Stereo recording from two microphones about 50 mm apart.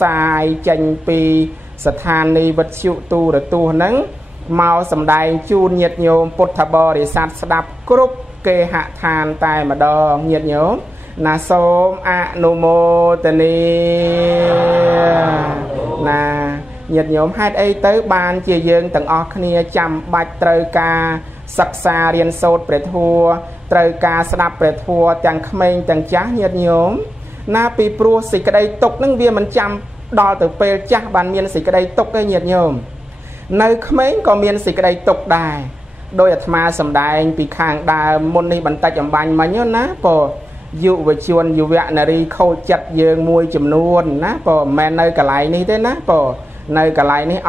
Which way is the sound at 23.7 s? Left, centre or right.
Right.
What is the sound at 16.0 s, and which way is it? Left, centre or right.
Speech, right.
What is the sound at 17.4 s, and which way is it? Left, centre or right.
A woman's voice, right.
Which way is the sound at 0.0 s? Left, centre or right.
Right.